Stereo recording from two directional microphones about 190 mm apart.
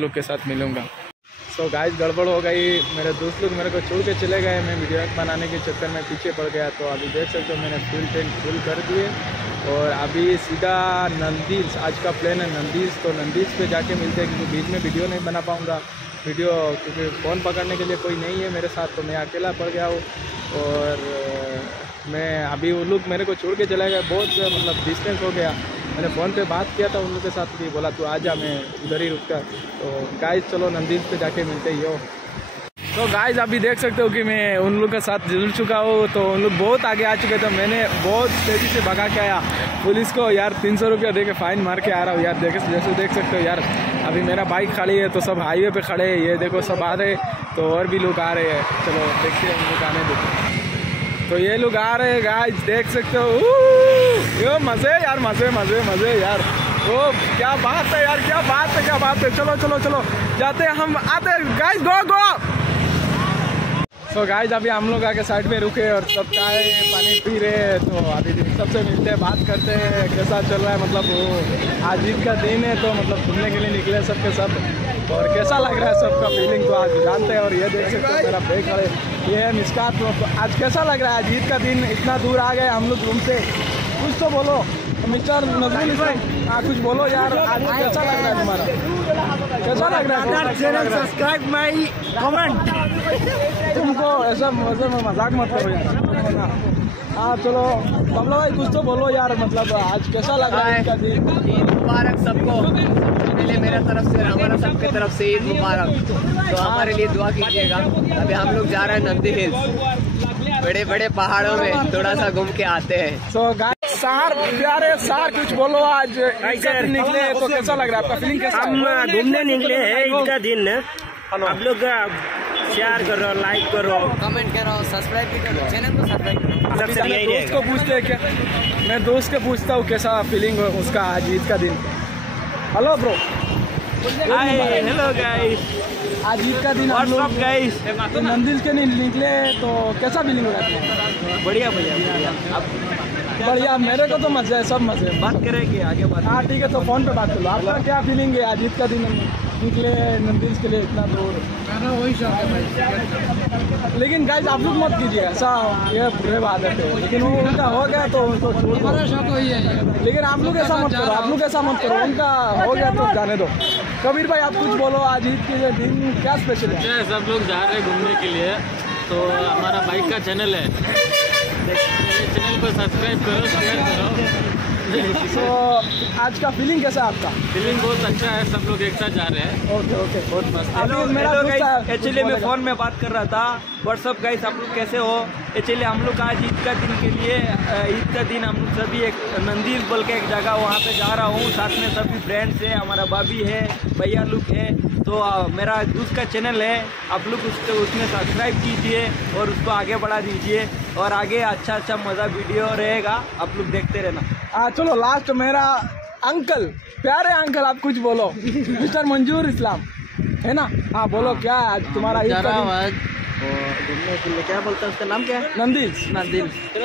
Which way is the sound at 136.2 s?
20° left (ahead or behind).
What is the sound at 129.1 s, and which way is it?
Speech, centre (ahead or behind).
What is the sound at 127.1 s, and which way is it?
Speech, 40° left (ahead or behind).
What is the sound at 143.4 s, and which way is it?
Speech, 20° left (ahead or behind).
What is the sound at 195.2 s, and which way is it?
Speech, 5° left (ahead or behind).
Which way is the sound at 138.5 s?
20° left (ahead or behind).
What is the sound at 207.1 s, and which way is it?
Speech, 15° left (ahead or behind).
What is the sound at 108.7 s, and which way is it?
Speech, centre (ahead or behind).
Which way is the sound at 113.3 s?
15° left (ahead or behind).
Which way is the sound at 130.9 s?
Centre (ahead or behind).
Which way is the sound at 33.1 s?
Centre (ahead or behind).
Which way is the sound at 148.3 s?
20° left (ahead or behind).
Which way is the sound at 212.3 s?
5° right (ahead or behind).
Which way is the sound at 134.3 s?
Centre (ahead or behind).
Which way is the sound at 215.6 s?
15° left (ahead or behind).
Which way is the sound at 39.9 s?
5° left (ahead or behind).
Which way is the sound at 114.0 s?
10° right (ahead or behind).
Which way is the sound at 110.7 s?
Centre (ahead or behind).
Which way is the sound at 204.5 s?
15° left (ahead or behind).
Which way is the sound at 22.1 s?
5° left (ahead or behind).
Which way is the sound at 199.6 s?
5° left (ahead or behind).